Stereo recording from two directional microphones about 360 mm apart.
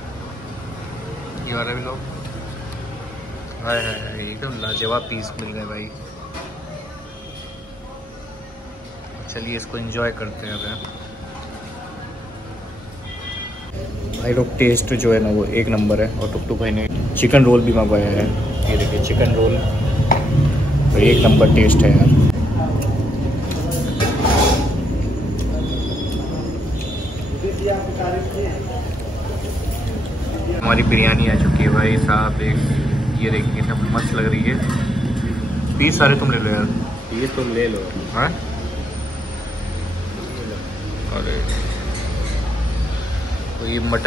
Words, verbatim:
ये वाला भी लो। हाय हाय एकदम लाजवाब पीस मिल गए भाई। चलिए इसको एंजॉय करते हैं अब। भाई लोग टेस्ट जो है ना वो एक नंबर है। और टुकटुक भाई ने चिकन रोल भी मंगवाया है। ये देखिए चिकन रोल, तो एक नंबर टेस्ट है यार। हमारी बिरयानी आ चुकी है भाई साहब। एक ये देखिए कितना मस्त लग रही है। पीस सारे तुम ले लो यार। पीस तुम ले लो। हाँ अरे तो ये मटन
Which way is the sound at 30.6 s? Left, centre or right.
Centre.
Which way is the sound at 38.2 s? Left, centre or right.
Centre.